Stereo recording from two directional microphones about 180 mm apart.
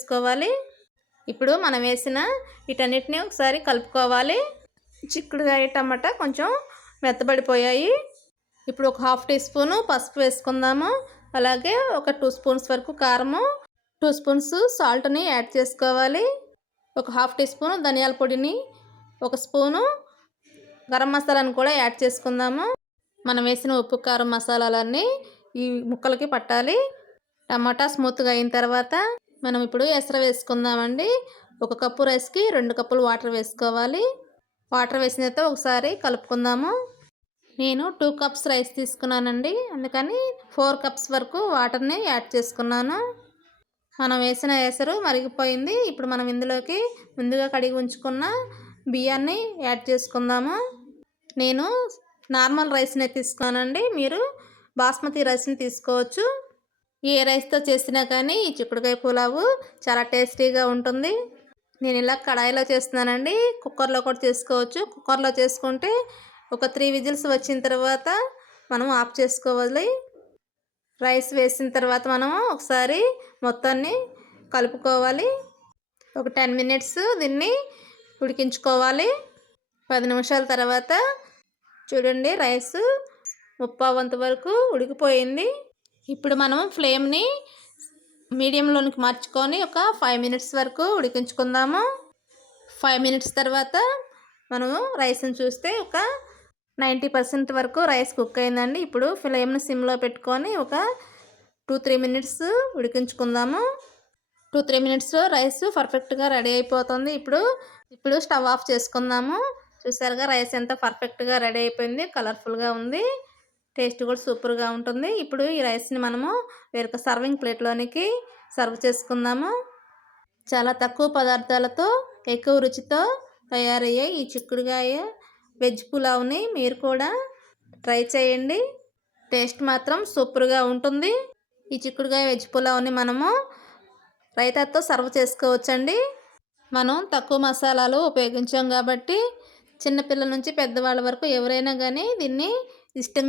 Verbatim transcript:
వేసుకోవాలి. ఇప్పుడు మనం వేసిన వీటన్నిటిని ఒకసారి కలుపుకోవాలి. చిక్కుడుకాయ టమాటా కొంచెం మెత్తబడిపోయాయి. ఇప్పుడు ఒక హాఫ్ టీ స్పూను పసుపు వేసుకుందాము. అలాగే ఒక టూ స్పూన్స్ వరకు కారము, టూ స్పూన్స్ సాల్ట్ని యాడ్ చేసుకోవాలి. ఒక హాఫ్ టీ స్పూను ధనియాల పొడిని, ఒక స్పూను గరం మసాలాను కూడా యాడ్ చేసుకుందాము. మనం వేసిన ఉప్పు కారం మసాలాలన్నీ ఈ ముక్కలకి పట్టాలి. టమాటా స్మూత్గా అయిన తర్వాత మనం ఇప్పుడు ఎసరు వేసుకుందామండి. ఒక కప్పు రైస్కి రెండు కప్పులు వాటర్ వేసుకోవాలి. వాటర్ వేసిన తర్వాత ఒకసారి కలుపుకుందాము. నేను టూ కప్స్ రైస్ తీసుకున్నానండి, అందుకని ఫోర్ కప్స్ వరకు వాటర్ని యాడ్ చేసుకున్నాను. మనం వేసిన ఎసరు మరిగిపోయింది. ఇప్పుడు మనం ఇందులోకి ముందుగా కడిగి ఉంచుకున్న బియ్యాన్ని యాడ్ చేసుకుందాము. నేను నార్మల్ రైస్ని తీసుకున్నానండి, మీరు బాస్మతి రైస్ని తీసుకోవచ్చు. ఏ రైస్తో చేసినా కానీ ఈ చిక్కుడుకాయ పులావు చాలా టేస్టీగా ఉంటుంది. నేను ఇలా కడాయిలో చేస్తున్నానండి, కుక్కర్లో కూడా చేసుకోవచ్చు. కుక్కర్లో చేసుకుంటే ఒక త్రీ విజిల్స్ వచ్చిన తర్వాత మనం ఆఫ్ చేసుకోవాలి. రైస్ వేసిన తర్వాత మనం ఒకసారి మొత్తాన్ని కలుపుకోవాలి. ఒక టెన్ మినిట్స్ దీన్ని ఉడికించుకోవాలి. పది నిమిషాల తర్వాత చూడండి రైస్ ముప్పావు వంతు వరకు ఉడికిపోయింది. ఇప్పుడు మనం ఫ్లేమ్ని మీడియంలోనికి మార్చుకొని ఒక ఫైవ్ మినిట్స్ వరకు ఉడికించుకుందాము. ఫైవ్ మినిట్స్ తర్వాత మనము రైస్ని చూస్తే ఒక నైంటీ పర్సెంట్ వరకు రైస్ కుక్ అయిందండి. ఇప్పుడు ఫ్లేమ్ని సిమ్లో పెట్టుకొని ఒక two three minutes ఉడికించుకుందాము. Two three మినిట్స్లో రైస్ పర్ఫెక్ట్గా రెడీ అయిపోతుంది. ఇప్పుడు ఇప్పుడు స్టవ్ ఆఫ్ చేసుకుందాము. చూసారుగా రైస్ ఎంత పర్ఫెక్ట్గా రెడీ అయిపోయింది, కలర్ఫుల్గా ఉంది, టేస్ట్ కూడా సూపర్గా ఉంటుంది. ఇప్పుడు ఈ రైస్ని మనము వేరొక సర్వింగ్ ప్లేట్లోనికి సర్వ్ చేసుకుందాము. చాలా తక్కువ పదార్థాలతో ఎక్కువ రుచితో తయారయ్యే ఈ చిక్కుడుకాయ వెజ్ పులావ్ని మీరు కూడా ట్రై చేయండి. టేస్ట్ మాత్రం సూపర్గా ఉంటుంది. ఈ చిక్కుడుకాయ వెజ్ పులావ్ని మనము రైతాతో సర్వ్ చేసుకోవచ్చండి. మనం తక్కువ మసాలాలు ఉపయోగించాం కాబట్టి చిన్నపిల్లల నుంచి పెద్దవాళ్ళ వరకు ఎవరైనా కానీ దీన్ని ఇష్టంగా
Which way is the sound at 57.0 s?
30° left (ahead or behind).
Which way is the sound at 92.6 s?
25° left (ahead or behind).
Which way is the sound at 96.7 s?
15° left (ahead or behind).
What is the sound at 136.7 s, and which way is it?
Speech, 30° left (ahead or behind).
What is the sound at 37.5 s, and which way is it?
A woman's voice, 25° left (ahead or behind).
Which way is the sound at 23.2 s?
25° left (ahead or behind).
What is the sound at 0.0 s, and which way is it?
A woman's voice, 10° left (ahead or behind).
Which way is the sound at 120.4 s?
20° left (ahead or behind).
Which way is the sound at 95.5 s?
10° left (ahead or behind).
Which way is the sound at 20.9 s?
15° left (ahead or behind).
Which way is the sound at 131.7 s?
20° left (ahead or behind).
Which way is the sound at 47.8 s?
10° left (ahead or behind).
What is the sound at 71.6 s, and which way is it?
Speech, 20° left (ahead or behind).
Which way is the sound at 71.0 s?
20° left (ahead or behind).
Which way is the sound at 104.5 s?
25° left (ahead or behind).